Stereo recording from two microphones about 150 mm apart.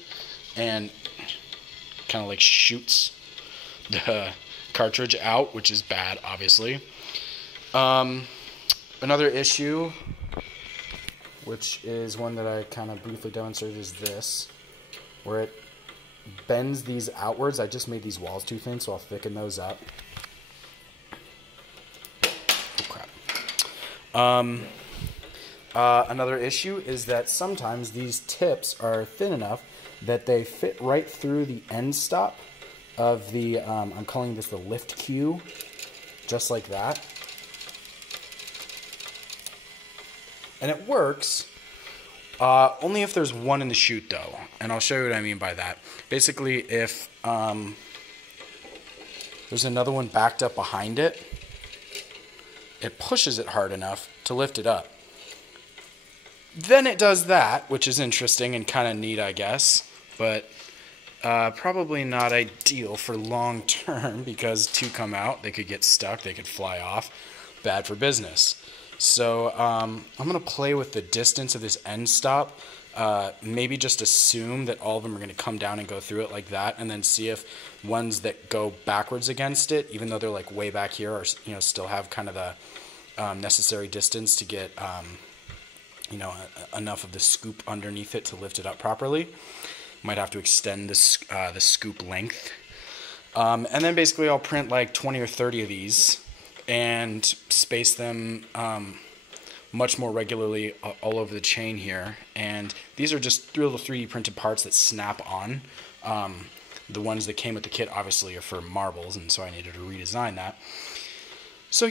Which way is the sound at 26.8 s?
25° left (ahead or behind).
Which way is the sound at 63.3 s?
5° right (ahead or behind).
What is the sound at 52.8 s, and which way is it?
Speech, 5° right (ahead or behind).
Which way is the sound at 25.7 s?
5° right (ahead or behind).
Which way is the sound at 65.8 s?
20° right (ahead or behind).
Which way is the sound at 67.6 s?
5° right (ahead or behind).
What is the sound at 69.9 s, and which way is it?
Speech, 25° right (ahead or behind).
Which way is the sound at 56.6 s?
10° right (ahead or behind).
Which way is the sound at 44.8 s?
10° right (ahead or behind).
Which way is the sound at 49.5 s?
30° right (ahead or behind).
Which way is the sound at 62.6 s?
20° right (ahead or behind).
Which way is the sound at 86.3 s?
10° right (ahead or behind).